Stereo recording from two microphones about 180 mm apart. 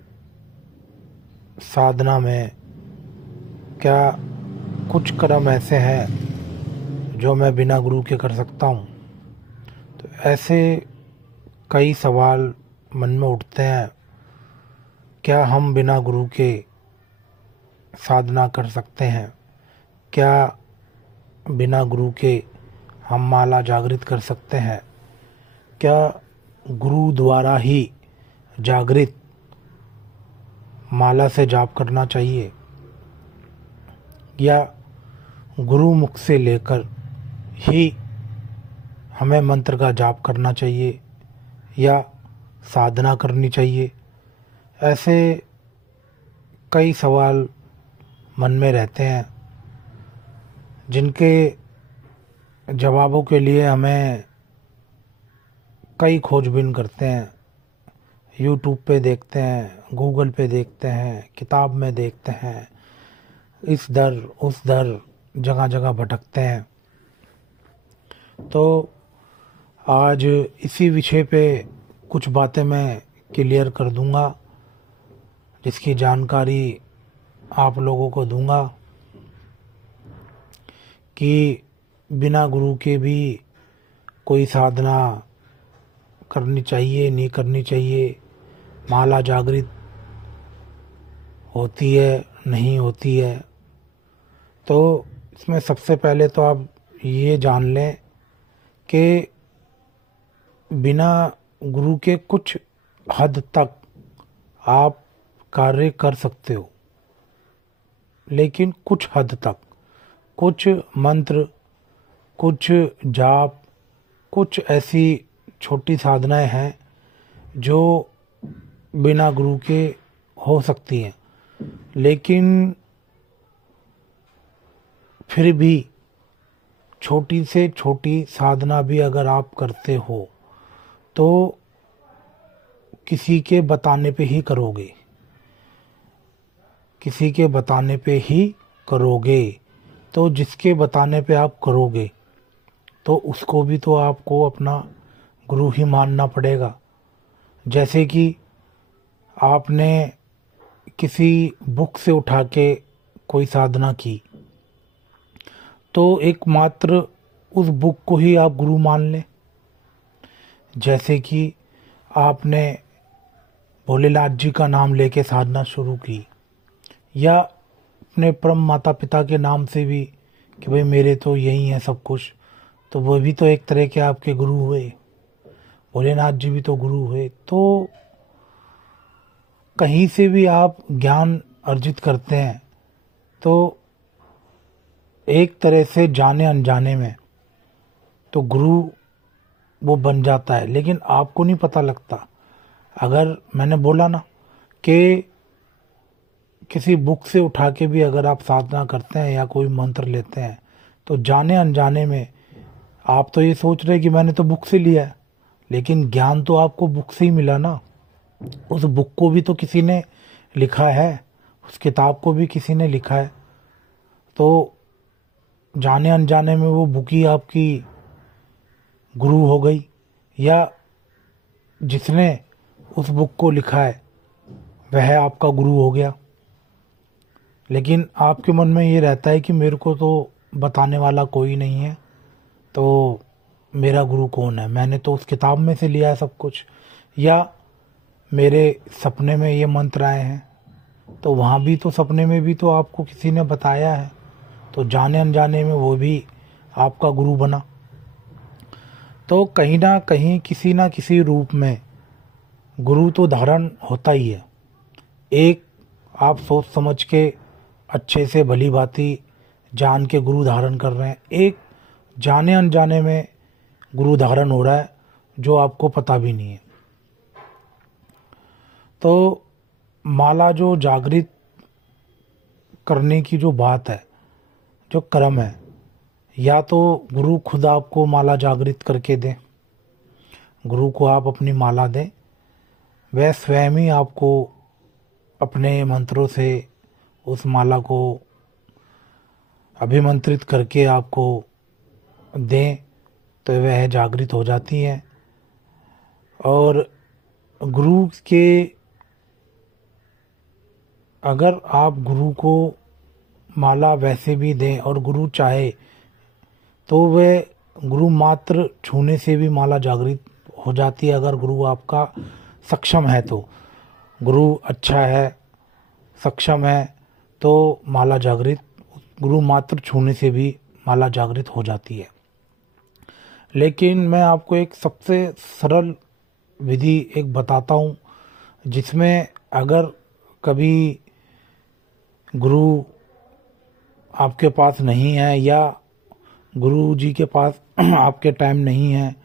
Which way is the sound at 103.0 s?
50° right (ahead or behind).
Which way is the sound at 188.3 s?
45° right (ahead or behind).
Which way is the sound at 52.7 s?
50° right (ahead or behind).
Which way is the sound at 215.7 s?
45° right (ahead or behind).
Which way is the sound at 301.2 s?
50° right (ahead or behind).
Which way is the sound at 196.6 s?
45° right (ahead or behind).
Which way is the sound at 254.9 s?
45° right (ahead or behind).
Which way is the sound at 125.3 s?
45° right (ahead or behind).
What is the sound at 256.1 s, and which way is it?
Speech, 45° right (ahead or behind).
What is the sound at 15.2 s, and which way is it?
Speech, 50° right (ahead or behind).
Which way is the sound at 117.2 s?
45° right (ahead or behind).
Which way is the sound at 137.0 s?
50° right (ahead or behind).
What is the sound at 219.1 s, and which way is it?
Speech, 40° right (ahead or behind).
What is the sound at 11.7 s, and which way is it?
Speech, 50° right (ahead or behind).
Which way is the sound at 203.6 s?
45° right (ahead or behind).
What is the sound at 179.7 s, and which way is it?
Speech, 45° right (ahead or behind).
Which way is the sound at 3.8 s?
50° right (ahead or behind).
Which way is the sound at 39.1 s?
50° right (ahead or behind).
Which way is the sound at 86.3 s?
45° right (ahead or behind).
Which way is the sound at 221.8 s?
45° right (ahead or behind).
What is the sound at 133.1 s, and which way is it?
Speech, 45° right (ahead or behind).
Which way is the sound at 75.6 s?
50° right (ahead or behind).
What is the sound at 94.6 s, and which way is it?
Speech, 45° right (ahead or behind).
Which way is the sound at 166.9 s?
45° right (ahead or behind).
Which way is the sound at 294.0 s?
45° right (ahead or behind).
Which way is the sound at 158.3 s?
45° right (ahead or behind).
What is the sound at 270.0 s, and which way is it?
Speech, 45° right (ahead or behind).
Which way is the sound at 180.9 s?
45° right (ahead or behind).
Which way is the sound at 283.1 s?
50° right (ahead or behind).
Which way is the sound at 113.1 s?
45° right (ahead or behind).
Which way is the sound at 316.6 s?
50° right (ahead or behind).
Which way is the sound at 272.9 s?
45° right (ahead or behind).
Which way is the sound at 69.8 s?
50° right (ahead or behind).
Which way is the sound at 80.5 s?
45° right (ahead or behind).